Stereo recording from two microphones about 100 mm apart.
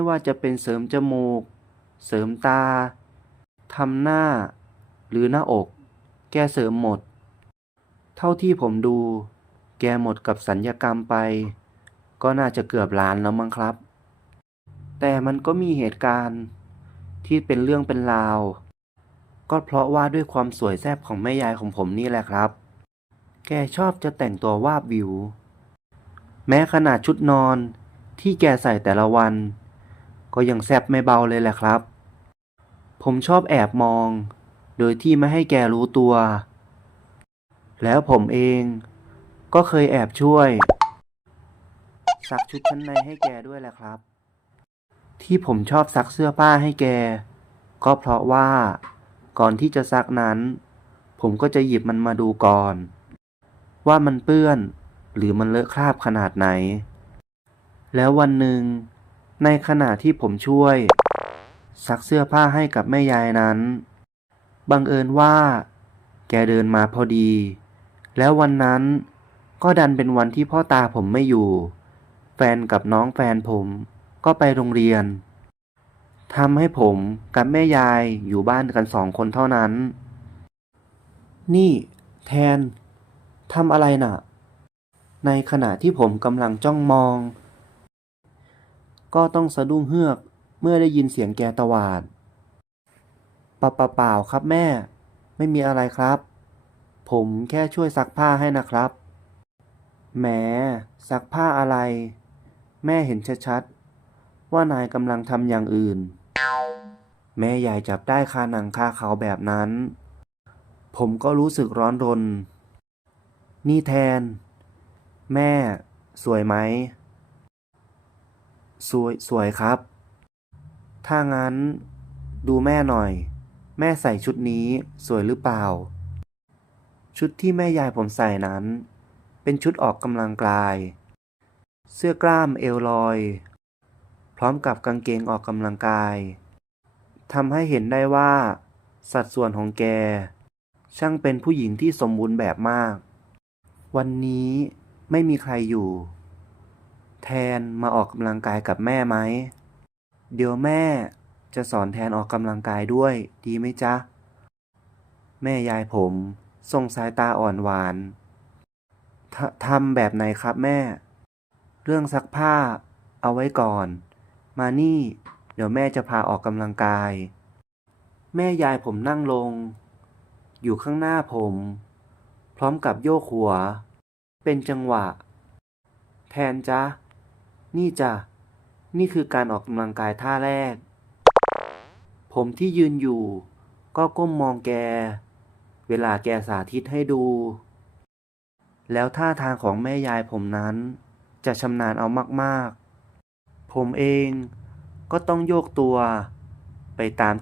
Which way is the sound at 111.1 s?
40° right (ahead or behind).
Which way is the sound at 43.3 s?
25° right (ahead or behind).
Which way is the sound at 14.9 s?
20° right (ahead or behind).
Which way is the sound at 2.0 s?
15° right (ahead or behind).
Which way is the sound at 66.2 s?
30° right (ahead or behind).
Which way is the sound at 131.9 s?
25° right (ahead or behind).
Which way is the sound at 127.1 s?
35° right (ahead or behind).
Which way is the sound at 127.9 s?
20° right (ahead or behind).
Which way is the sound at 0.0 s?
20° right (ahead or behind).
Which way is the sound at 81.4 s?
90° right.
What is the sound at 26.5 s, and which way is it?
Speech, 20° right (ahead or behind).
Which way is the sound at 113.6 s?
45° right (ahead or behind).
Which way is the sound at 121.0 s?
35° right (ahead or behind).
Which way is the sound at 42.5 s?
Centre (ahead or behind).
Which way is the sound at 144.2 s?
40° right (ahead or behind).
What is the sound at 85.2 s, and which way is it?
Speech, 50° right (ahead or behind).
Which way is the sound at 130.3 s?
30° right (ahead or behind).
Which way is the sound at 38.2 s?
20° right (ahead or behind).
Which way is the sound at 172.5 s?
20° right (ahead or behind).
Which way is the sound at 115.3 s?
40° right (ahead or behind).